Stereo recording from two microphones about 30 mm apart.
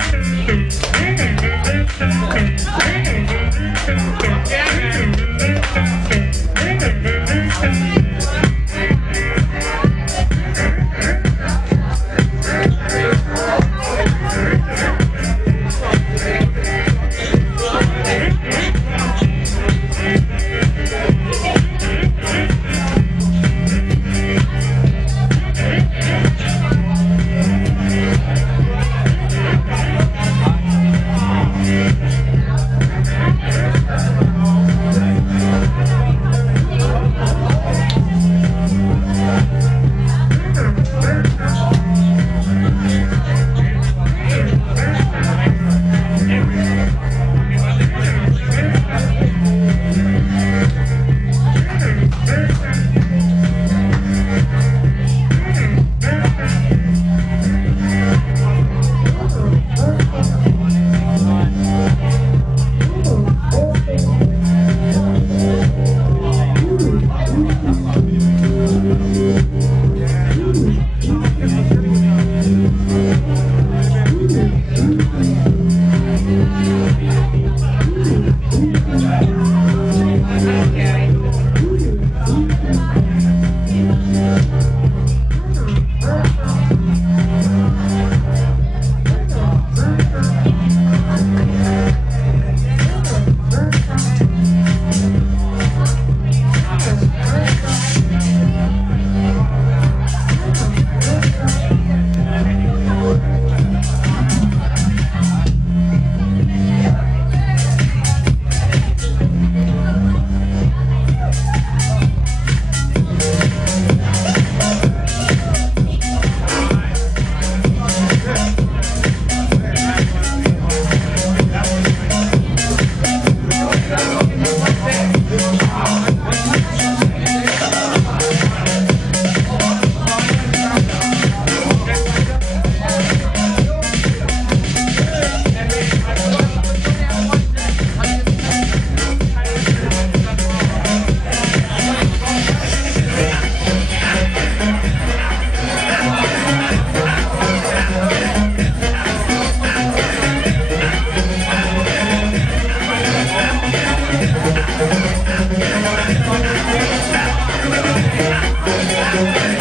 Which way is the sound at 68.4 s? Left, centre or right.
Right.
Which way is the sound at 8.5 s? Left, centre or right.
Right.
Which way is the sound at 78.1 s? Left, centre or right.
Right.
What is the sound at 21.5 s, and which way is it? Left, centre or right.
Music, right.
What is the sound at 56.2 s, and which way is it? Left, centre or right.
Music, right.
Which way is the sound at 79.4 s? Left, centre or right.
Right.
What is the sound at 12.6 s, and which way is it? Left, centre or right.
Music, right.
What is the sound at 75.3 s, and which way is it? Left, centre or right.
Music, right.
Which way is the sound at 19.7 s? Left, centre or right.
Right.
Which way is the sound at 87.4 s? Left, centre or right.
Right.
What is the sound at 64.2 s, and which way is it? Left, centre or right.
Music, right.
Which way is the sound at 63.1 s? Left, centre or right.
Right.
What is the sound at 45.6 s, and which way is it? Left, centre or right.
Music, right.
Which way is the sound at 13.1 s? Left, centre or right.
Right.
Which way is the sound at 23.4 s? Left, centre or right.
Right.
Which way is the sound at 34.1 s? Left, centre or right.
Right.